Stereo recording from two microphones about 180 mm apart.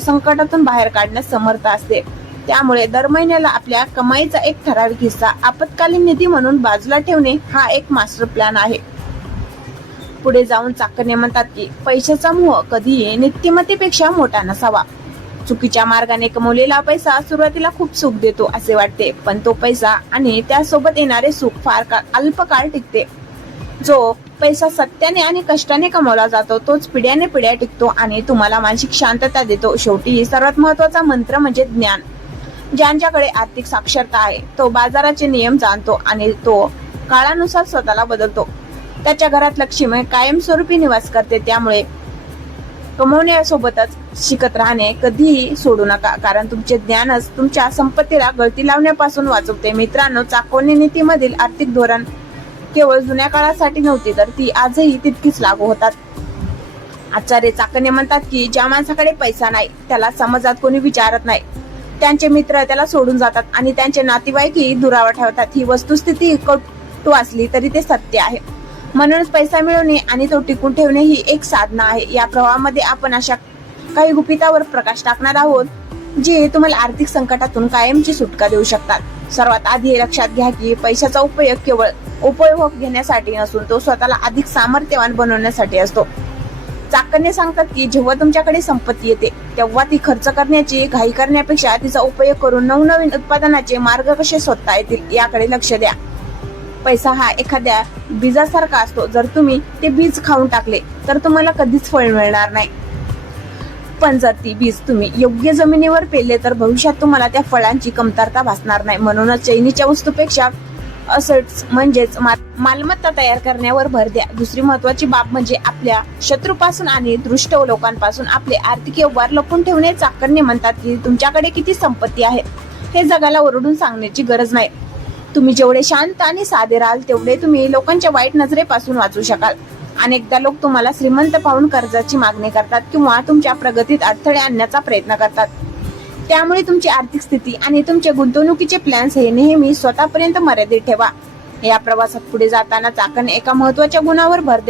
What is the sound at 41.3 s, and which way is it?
A woman's voice, 20° right (ahead or behind).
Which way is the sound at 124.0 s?
20° right (ahead or behind).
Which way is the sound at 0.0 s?
25° right (ahead or behind).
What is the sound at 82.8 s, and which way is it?
A woman's voice, 20° right (ahead or behind).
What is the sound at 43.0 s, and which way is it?
A woman's voice, 25° right (ahead or behind).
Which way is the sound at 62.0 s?
20° right (ahead or behind).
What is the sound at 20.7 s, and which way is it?
A woman's voice, 20° right (ahead or behind).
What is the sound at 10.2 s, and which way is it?
A woman's voice, 25° right (ahead or behind).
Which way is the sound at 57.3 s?
20° right (ahead or behind).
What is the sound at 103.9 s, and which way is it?
A woman's voice, 20° right (ahead or behind).